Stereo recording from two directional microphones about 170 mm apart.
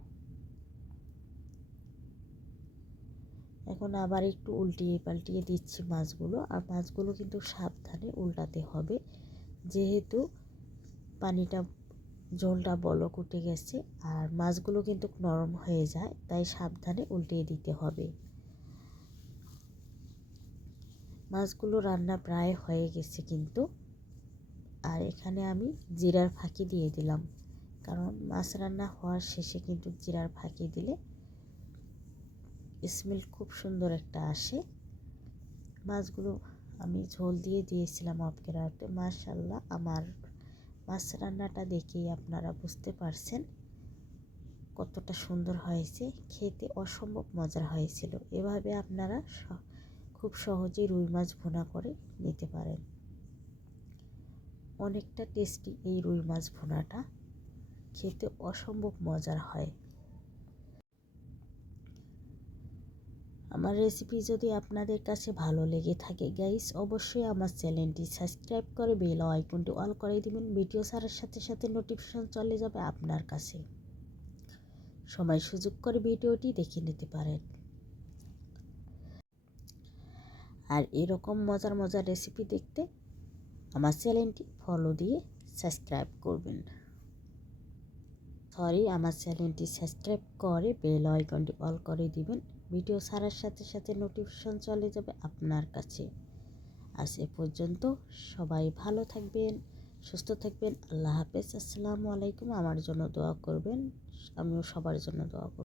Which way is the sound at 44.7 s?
15° left (ahead or behind).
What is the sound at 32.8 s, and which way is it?
A woman's voice, 20° left (ahead or behind).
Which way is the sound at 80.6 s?
20° left (ahead or behind).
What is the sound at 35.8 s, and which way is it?
Speech, 20° left (ahead or behind).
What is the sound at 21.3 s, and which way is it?
A woman's voice, 20° left (ahead or behind).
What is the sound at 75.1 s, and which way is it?
A woman's voice, 20° left (ahead or behind).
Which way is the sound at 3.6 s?
20° left (ahead or behind).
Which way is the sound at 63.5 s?
20° left (ahead or behind).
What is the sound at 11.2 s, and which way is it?
A woman's voice, 20° left (ahead or behind).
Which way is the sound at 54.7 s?
15° left (ahead or behind).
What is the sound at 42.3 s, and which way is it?
A woman's voice, 15° left (ahead or behind).